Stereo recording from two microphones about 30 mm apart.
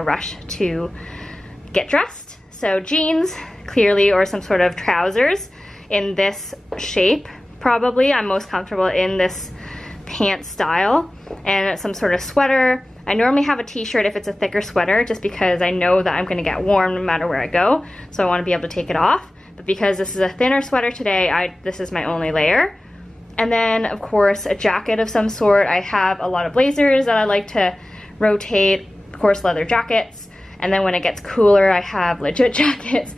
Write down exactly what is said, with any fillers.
rush to get dressed. So jeans, clearly, or some sort of trousers in this shape, probably. I'm most comfortable in this pant style, and some sort of sweater. I normally have a t-shirt if it's a thicker sweater, just because I know that I'm gonna get warm no matter where I go, so I wanna be able to take it off. But because this is a thinner sweater today, I this is my only layer. And then, of course, a jacket of some sort. I have a lot of blazers that I like to rotate, of course, leather jackets. And then when it gets cooler, I have legit jackets.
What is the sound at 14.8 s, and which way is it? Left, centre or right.
Speech, left.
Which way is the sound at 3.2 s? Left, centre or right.
Centre.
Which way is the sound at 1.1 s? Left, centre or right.
Left.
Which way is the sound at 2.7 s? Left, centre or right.
Left.